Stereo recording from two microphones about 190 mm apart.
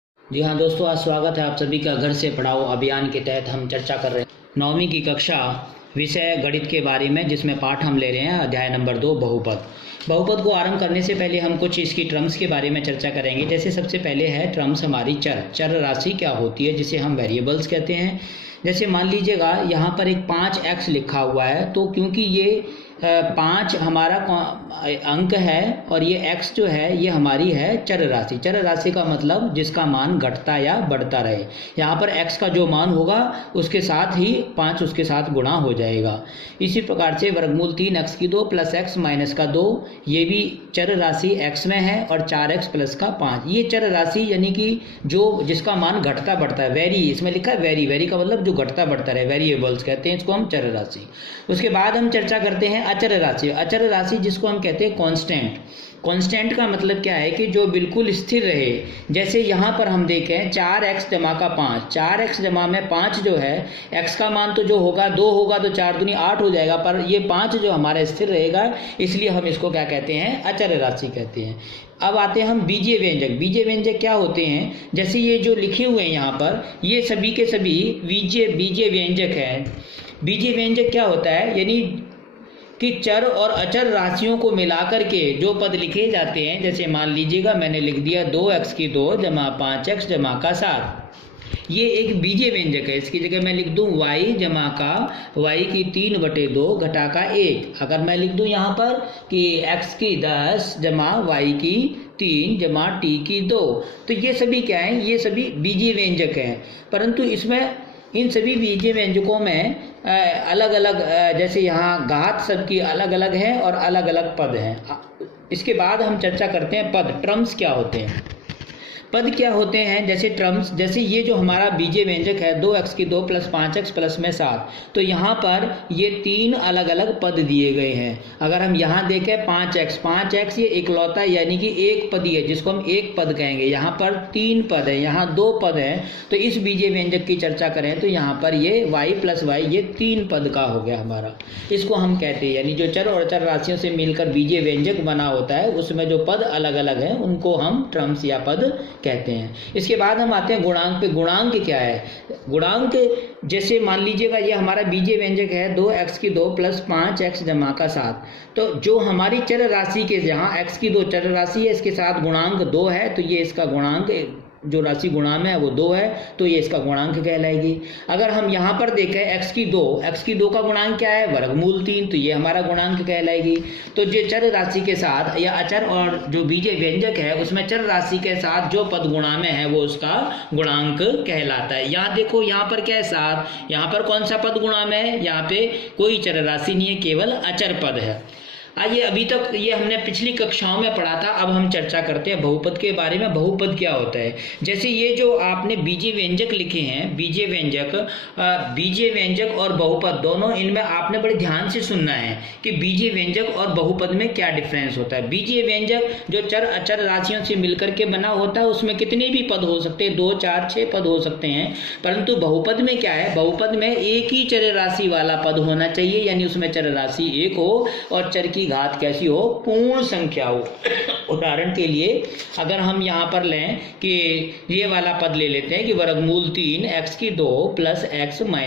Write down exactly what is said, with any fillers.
जी हाँ दोस्तों, आज स्वागत है आप सभी का घर से पढ़ाओ अभियान के तहत हम चर्चा कर रहे हैं नौवीं की कक्षा विषय गणित के बारे में, जिसमें पाठ हम ले रहे हैं अध्याय नंबर दो बहुपद। बहुपद को आरंभ करने से पहले हम कुछ इसकी टर्म्स के बारे में चर्चा करेंगे। जैसे सबसे पहले है टर्म्स हमारी चर चर राशि क्या होती है, जिसे हम वेरिएबल्स कहते हैं। जैसे मान लीजिएगा यहाँ पर एक पाँच एक्स लिखा हुआ है, तो क्योंकि ये पाँच हमारा अंक है और ये एक्स जो है ये हमारी है चर राशि। चर राशि का मतलब जिसका मान घटता या बढ़ता रहे। यहाँ पर एक्स का जो मान होगा उसके साथ ही पाँच उसके साथ गुणा हो जाएगा। इसी प्रकार से वर्गमूल तीन एक्स की दो प्लस एक्स माइनस का दो, ये भी चर राशि एक्स में है, और चार एक्स प्लस का पाँच, ये चर राशि यानी कि जो जिसका मान घटता बढ़ता है। वेरी इसमें लिखा है वेरी, वेरी का मतलब जो घटता बढ़ता रहे, वेरिएबल्स कहते हैं इसको हम चर राशि। उसके बाद हम चर्चा करते हैं अचर राशि। अचर राशि जिसको हम कहते हैं कांस्टेंट। कांस्टेंट का मतलब क्या है कि जो बिल्कुल स्थिर रहे। जैसे यहाँ पर हम देखें चार एक्स जमा का पाँच, चार एक्स जमा में पाँच जो है एक्स का मान तो जो होगा दो होगा तो चार दूनी आठ हो जाएगा, पर ये पाँच जो हमारा स्थिर रहेगा, इसलिए हम इसको क्या कहते हैं अचर राशि कहते हैं। अब आते हैं हम बीजीय व्यंजक। बीजीय व्यंजक क्या होते हैं, जैसे ये जो लिखे हुए हैं यहाँ पर, ये सभी के सभी बीजीय बीजीय व्यंजक हैं। बीजीय व्यंजक क्या होता है, यानी कि चर और अचर राशियों को मिलाकर के जो पद लिखे जाते हैं। जैसे मान लीजिएगा मैंने लिख दिया दो एक्स की दो जमा पाँच एक्स जमा का सात, ये एक बीजीय व्यंजक है। इसकी जगह मैं लिख दूं y जमा का y की तीन बटे दो घटा का एक। अगर मैं लिख दूं यहाँ पर कि x की दस जमा y की तीन जमा t की दो, तो ये सभी क्या है, ये सभी बीजीय व्यंजक हैं। परंतु इसमें इन सभी बीजीय व्यंजकों में अलग अलग, जैसे यहाँ घात सबकी अलग अलग है और अलग अलग पद हैं। इसके बाद हम चर्चा करते हैं पद। टर्म्स क्या होते हैं, पद क्या होते हैं। जैसे टर्म्स, जैसे ये जो हमारा बीजीय व्यंजक है दो एक्स की दो प्लस पाँच एक्स प्लस में सात, तो यहाँ पर ये तीन अलग अलग पद दिए गए हैं। अगर हम यहाँ देखें पाँच एक्स, पाँच एक्स ये इकलौता यानी कि एक पदी है, जिसको हम एक पद कहेंगे। यहाँ पर तीन पद है, यहाँ दो पद हैं, तो इस बीजीय व्यंजक की चर्चा करें तो यहाँ पर ये वाई प्लस वाई ये तीन पद का हो गया हमारा। इसको हम कहते हैं, यानी जो चर और अचर राशियों से मिलकर बीजीय व्यंजक बना होता है, उसमें जो पद अलग अलग हैं उनको हम टर्म्स या पद कहते हैं। इसके बाद हम आते हैं गुणांक पे। गुणांक क्या है, गुणांक जैसे मान लीजिएगा ये हमारा बीजीय व्यंजक है दो एक्स की दो प्लस पाँच एक्स जमा का सात, तो जो हमारी चर राशि के जहाँ एक्स की दो चर राशि है, इसके साथ गुणांक दो है, तो ये इसका गुणांक जो राशि गुणा में है वो दो है, तो ये इसका गुणांक कहलाएगी। अगर हम यहाँ पर देखें x की दो, x की दो का गुणांक क्या है वर्गमूल तीन, तो ये हमारा गुणांक कहलाएगी। तो जो चर राशि के साथ या अचर और जो बीजीय व्यंजक है उसमें चर राशि के साथ जो पद गुणा में है वो उसका गुणांक कहलाता है। यहाँ देखो यहाँ पर क्या है सात, यहाँ पर कौन सा पद गुणा में है, यहाँ पे कोई चर राशि नहीं है, केवल अचर पद है। आइए, अभी तक ये हमने पिछली कक्षाओं में पढ़ा था, अब हम चर्चा करते हैं बहुपद के बारे में। बहुपद क्या होता है, जैसे ये जो आपने बीजीय व्यंजक लिखे हैं, बीजीय व्यंजक बीजीय व्यंजक और बहुपद दोनों, इनमें आपने बड़े ध्यान से सुनना है कि बीजीय व्यंजक और बहुपद में क्या डिफरेंस होता है। बीजीय व्यंजक जो चर अचर राशियों से मिलकर के बना होता है, उसमें कितने भी पद हो सकते हैं, दो चार छः पद हो सकते हैं। परंतु बहुपद में क्या है, बहुपद में एक ही चर राशि वाला पद होना चाहिए, यानी उसमें चर राशि एक हो और चर की घात कैसी हो, पूर्ण संख्या हो। उदाहरण के लिए अगर हम यहाँ पर लें कि ये वाला पद ले लेते हैं कि वर्गमूल तीन एक्स की दो प्लस एक्स माइनस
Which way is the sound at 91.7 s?
65° right (ahead or behind).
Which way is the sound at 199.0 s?
55° right (ahead or behind).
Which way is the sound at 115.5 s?
55° right (ahead or behind).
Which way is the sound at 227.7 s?
60° right (ahead or behind).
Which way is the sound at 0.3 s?
50° right (ahead or behind).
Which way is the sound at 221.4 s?
60° right (ahead or behind).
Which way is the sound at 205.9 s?
55° right (ahead or behind).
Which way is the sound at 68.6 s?
60° right (ahead or behind).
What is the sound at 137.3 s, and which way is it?
Speech, 55° right (ahead or behind).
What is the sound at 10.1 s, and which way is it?
Speech, 55° right (ahead or behind).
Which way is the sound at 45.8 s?
55° right (ahead or behind).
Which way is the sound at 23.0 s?
55° right (ahead or behind).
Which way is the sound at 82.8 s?
60° right (ahead or behind).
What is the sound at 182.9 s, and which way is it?
A man's voice, 55° right (ahead or behind).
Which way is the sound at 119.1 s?
60° right (ahead or behind).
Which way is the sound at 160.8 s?
60° right (ahead or behind).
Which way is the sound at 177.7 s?
55° right (ahead or behind).